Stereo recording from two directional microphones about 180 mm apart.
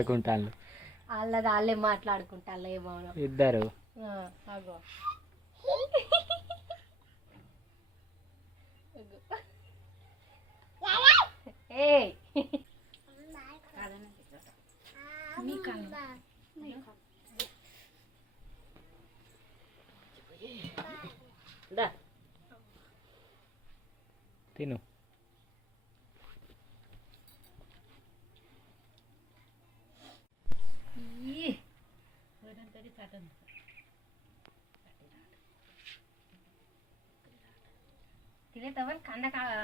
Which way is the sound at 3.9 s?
25° right (ahead or behind).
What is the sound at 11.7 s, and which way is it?
Speech, 10° left (ahead or behind).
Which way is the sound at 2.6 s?
15° right (ahead or behind).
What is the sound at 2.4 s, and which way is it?
Speech, 40° right (ahead or behind).